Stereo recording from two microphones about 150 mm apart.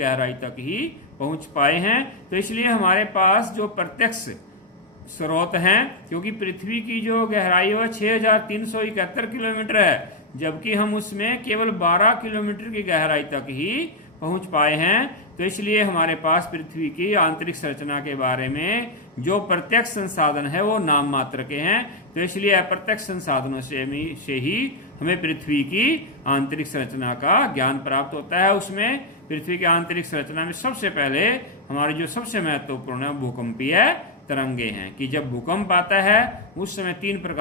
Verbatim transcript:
गहराई तक ही पहुंच पाए हैं। तो इसलिए हमारे पास जो प्रत्यक्ष स्रोत हैं, क्योंकि पृथ्वी की जो गहराई है छह हजार तीन सौ इकहत्तर किलोमीटर है, जबकि हम उसमें केवल बारह किलोमीटर की गहराई तक ही पहुंच पाए हैं। तो इसलिए हमारे पास पृथ्वी की आंतरिक संरचना के बारे में जो प्रत्यक्ष संसाधन है वो नाम मात्र के हैं। तो इसलिए अप्रत्यक्ष संसाधनों से से ही हमें पृथ्वी की आंतरिक संरचना का ज्ञान प्राप्त होता है। उसमें पृथ्वी की आंतरिक संरचना में सबसे पहले हमारी जो सबसे महत्वपूर्ण है भूकंपीय तरंगे हैं, कि जब भूकंप आता है उस समय तीन प्रकार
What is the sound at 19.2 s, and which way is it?
A man's voice, 65° left (ahead or behind).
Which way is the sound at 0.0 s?
60° left (ahead or behind).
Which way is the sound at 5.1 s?
65° left (ahead or behind).